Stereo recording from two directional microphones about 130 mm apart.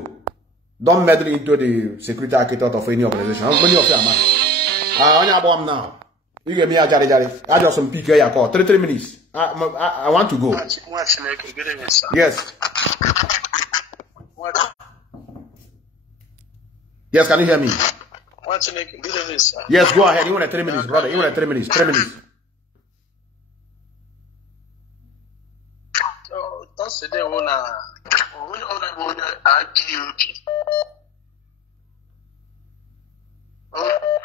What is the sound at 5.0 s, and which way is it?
Speech, 30° right (ahead or behind).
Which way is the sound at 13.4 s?
70° left (ahead or behind).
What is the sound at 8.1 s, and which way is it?
A man's voice, 5° left (ahead or behind).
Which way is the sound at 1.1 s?
15° right (ahead or behind).